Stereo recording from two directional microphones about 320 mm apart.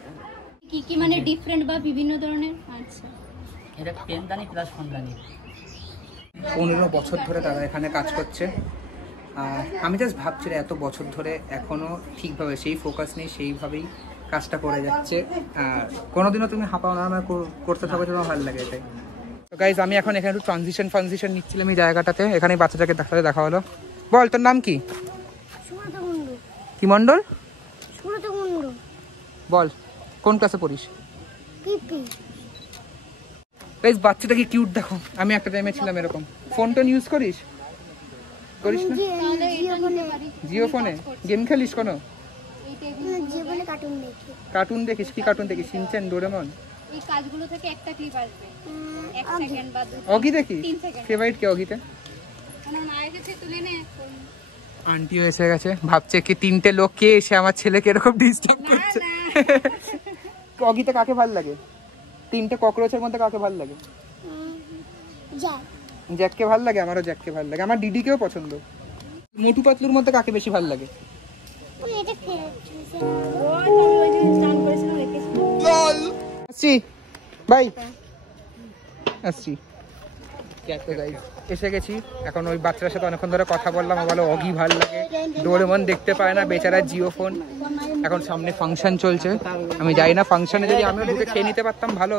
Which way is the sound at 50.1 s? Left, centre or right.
Centre.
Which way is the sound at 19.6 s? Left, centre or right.
Centre.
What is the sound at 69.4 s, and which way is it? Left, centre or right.
Speech, left.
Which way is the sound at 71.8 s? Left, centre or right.
Centre.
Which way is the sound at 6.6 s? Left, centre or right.
Right.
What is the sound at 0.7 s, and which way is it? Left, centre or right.
A woman's voice, centre.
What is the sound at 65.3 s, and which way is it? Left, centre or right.
A woman's voice, centre.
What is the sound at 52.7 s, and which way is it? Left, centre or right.
A woman's voice, right.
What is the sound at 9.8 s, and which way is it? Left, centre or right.
Speech, centre.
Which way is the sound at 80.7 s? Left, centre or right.
Centre.